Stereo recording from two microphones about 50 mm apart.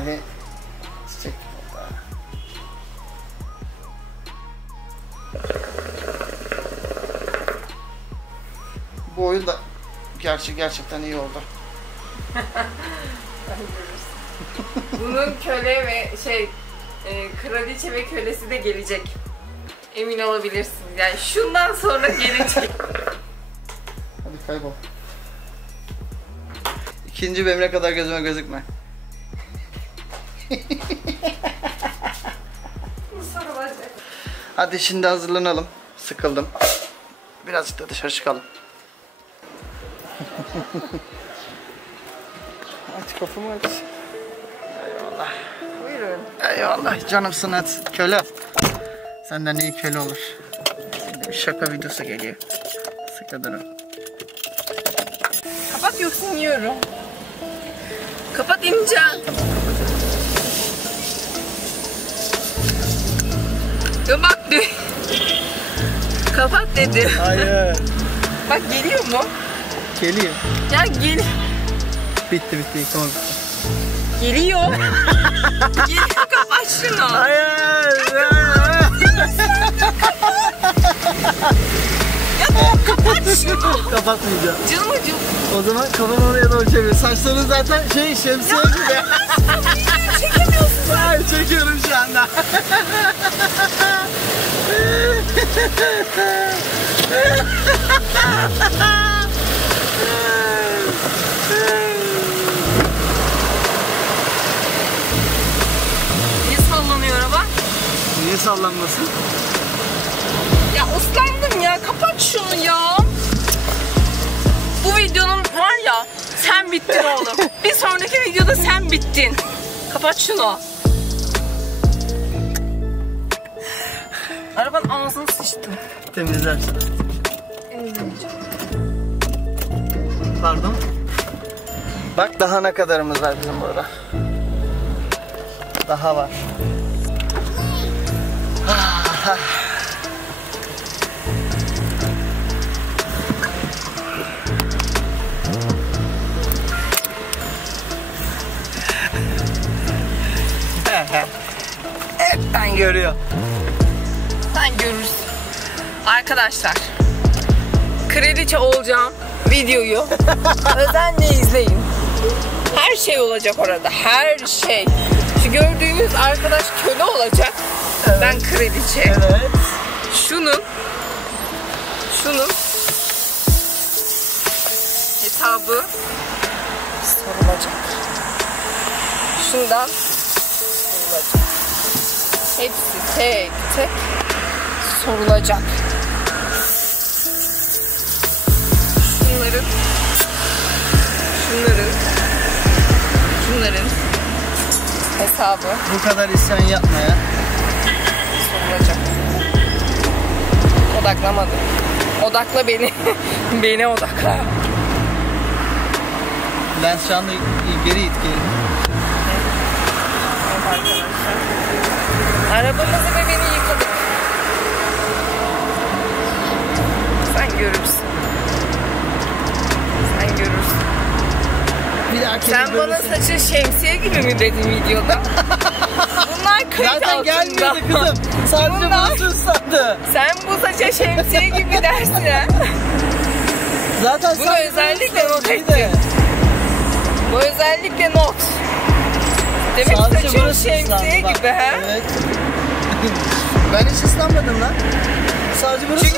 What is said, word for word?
でステッキモーター。Bu oyunda gerçi gerçekten iyi oldu. Bunun köle ve şey e, kraliçe ve kölesi de gelecek. Emin olabilirsiniz. Yani şundan sonra gelecek. Hadi kaybol. İkinci bölüme kadar gözüme gözükme. Hadi şimdi hazırlanalım. Sıkıldım. Birazcık da dışarı çıkalım. Aç kapımı aç. Eyvallah. Buyurun. Eyvallah canımsın, hadi köle. Senden iyi köle olur. Şimdi bir şaka videosu geliyor. Sıkıldırım. Kapat yoksa iniyorum. Kapat ineceğim. Ya bak kapat dedi. Hayır. Bak geliyor mu? Geliyor. Ya gel. Bitti bitti. Tamam bitti. Geliyor. Geliyor, kapat şunu. Hayır. Ya kapat şunu. Kapatmayacağım. Canım acım. O zaman kafanı oraya doğru çevir. Saçların zaten şey şemsiye gibi. Çekemiyorsun. Hayır, çekiyorum şu anda. Niye sallanıyor araba? Niye sallanmasın? Ya ıslandım ya, kapat şunu ya. Bu videonun var ya, sen bittin oğlum. Bir sonraki videoda sen bittin. Kapat şunu. Arabanın ağzını sıçtı. Temizlersin. Temizleyeceğim. Pardon. Bak daha ne kadarımız var bizim burada. Daha var. Hepten görüyor. Sen görürsün. Arkadaşlar, kraliçe olacağım videoyu özenle izleyin. Her şey olacak orada, her şey. Şu gördüğünüz arkadaş köle olacak. Evet. Ben kraliçe. Evet. Şunun Şunun hesabı sorulacak. Şundan sorulacak. Hepsi tek tek sorulacak. Şunların Şunların Şunların hesabı bu kadar isyan yapmaya sorulacak. Odaklamadım. Odakla beni. Beni odakla. Lens şu anda geri it geri. Evet arkadaşlar. Arabamızı ve beni yıkadık. Sen görürsün. Sen görürsün. Bir Sen bana saçın şemsiye gibi mi dedin videoda? Bunlar kayıt zaten altında. Gelmiyordu kızım. Sadece bunu ıslandı. Sen bu saça şemsiye gibi dersin ha. Zaten bunu özellikle not ettim. Bu özellikle not. Demek ki saçın şemsiye gibi ha. Evet. Ben hiç ıslanmadım lan. Sadece burası. Çünkü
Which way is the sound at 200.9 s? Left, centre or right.
Left.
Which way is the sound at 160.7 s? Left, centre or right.
Centre.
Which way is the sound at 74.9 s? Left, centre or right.
Right.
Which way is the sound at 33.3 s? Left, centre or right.
Centre.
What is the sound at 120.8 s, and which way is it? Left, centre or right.
Music, centre.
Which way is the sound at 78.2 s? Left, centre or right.
Right.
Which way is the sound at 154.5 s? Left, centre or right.
Centre.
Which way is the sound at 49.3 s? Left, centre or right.
Centre.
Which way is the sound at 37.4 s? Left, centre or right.
Centre.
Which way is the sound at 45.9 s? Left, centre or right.
Right.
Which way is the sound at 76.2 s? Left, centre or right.
Centre.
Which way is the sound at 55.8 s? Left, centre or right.
Left.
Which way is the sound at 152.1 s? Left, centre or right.
Right.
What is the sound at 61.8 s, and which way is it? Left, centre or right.
Printer, centre.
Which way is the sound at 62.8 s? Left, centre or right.
Centre.